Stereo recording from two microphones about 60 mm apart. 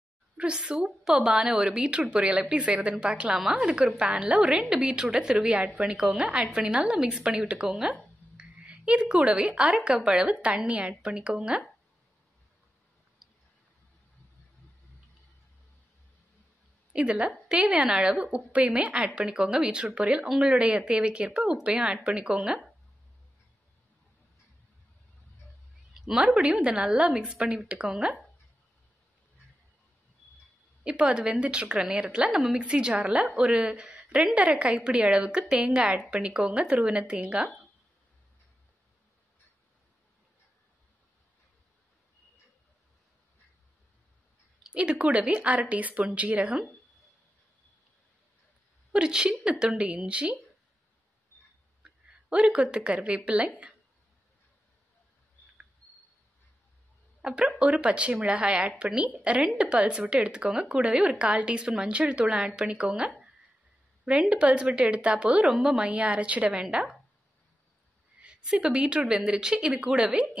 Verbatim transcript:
ஒரு சூப்பர்பான ஒரு பீட்ரூட் பொரியல் எப்படி செய்கிறதுன்னு பார்க்கலாமா? அதுக்கு ஒரு பேனில் ஒரு ரெண்டு பீட்ரூட்டை திருவி ஆட் பண்ணிக்கோங்க. ஆட் பண்ணி நல்லா மிக்ஸ் பண்ணி விட்டுக்கோங்க. இது கூடவே அரை கப் அளவு தண்ணி ஆட் பண்ணிக்கோங்க. இதில் தேவையான அளவு உப்பையுமே ஆட் பண்ணிக்கோங்க. பீட்ரூட் பொரியல் உங்களுடைய தேவைக்கேற்ப உப்பையும் ஆட் பண்ணிக்கோங்க. மறுபடியும் இதை நல்லா மிக்ஸ் பண்ணி விட்டுக்கோங்க. இப்போ அது வெந்துட்டுருக்கிற நேரத்தில் நம்ம மிக்சி ஜாரில் ஒரு ரெண்டரை கைப்பிடி அளவுக்கு தேங்காய் ஆட் பண்ணிக்கோங்க. துருவின தேங்காய். இது கூடவே அரை டீஸ்பூன் ஜீரகம், ஒரு சின்ன துண்டு இஞ்சி, ஒரு கொத்து கருவேப்பிலை, அப்புறம் ஒரு பச்சை மிளகாய் ஆட் பண்ணி ரெண்டு பல்ஸ் விட்டு எடுத்துக்கோங்க. கூடவே ஒரு கால் டீஸ்பூன் மஞ்சள் தூள் ஆட் பண்ணிக்கோங்க. ரெண்டு பல்ஸ் விட்டு எடுத்தால் போதும், ரொம்ப மையாக அரைச்சிட வேண்டாம். ஸோ இப்போ பீட்ரூட் வெந்துருச்சு. இது கூடவே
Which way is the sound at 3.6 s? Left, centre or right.
Centre.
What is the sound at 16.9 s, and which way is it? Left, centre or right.
A woman's voice, right.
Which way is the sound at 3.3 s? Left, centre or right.
Centre.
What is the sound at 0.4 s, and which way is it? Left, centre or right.
A woman's voice, centre.